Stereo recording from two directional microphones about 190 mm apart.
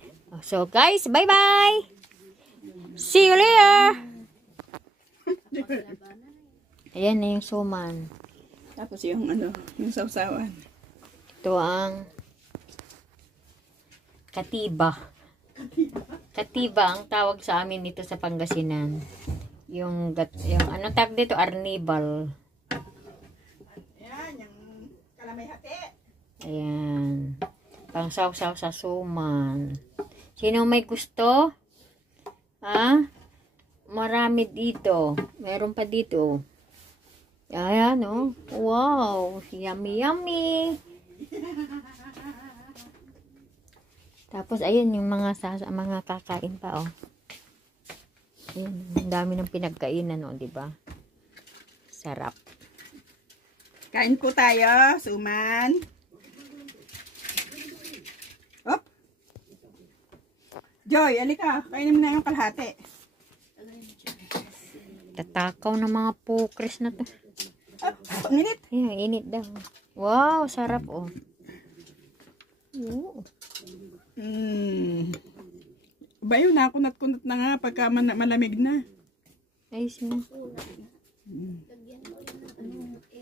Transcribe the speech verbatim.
So guys, bye bye. See you later. Ayan na yung suman. Tapos yung ano, yung sawsawan. Ito ang katiba. Katiba ang tawag sa amin dito sa Pangasinan. Yung, yung anong tawag dito? Arnibal. Ayan, yung kalamay hati. Ayan. Pang sawsaw sa suman. Sino may gusto? Ah? Marami dito. Meron pa dito. Ayan, oh. Wow. Yummy, yummy. Tapos, ayan yung mga sasa, mga kakain pa, oh. Ayan, ang dami ng pinagkainan, oh, diba? Sarap. Kain po tayo, suman. Hop. Joy, alika. Kainin mo na yung kalahati. Tatakaw ng mga pukris na to. Ah, init. Ayan, init daw. Wow, sarap, oh. Oo. Mm. Bayo na, kunat-kunat na nga pagka malamig na. Ayos na. Mm.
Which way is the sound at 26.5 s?
5° right (ahead or behind).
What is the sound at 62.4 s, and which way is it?
Speech, 5° left (ahead or behind).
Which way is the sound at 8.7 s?
35° right (ahead or behind).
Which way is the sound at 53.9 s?
50° left (ahead or behind).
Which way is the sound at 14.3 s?
5° right (ahead or behind).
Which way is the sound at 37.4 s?
10° right (ahead or behind).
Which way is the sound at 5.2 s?
55° left (ahead or behind).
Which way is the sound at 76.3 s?
70° left (ahead or behind).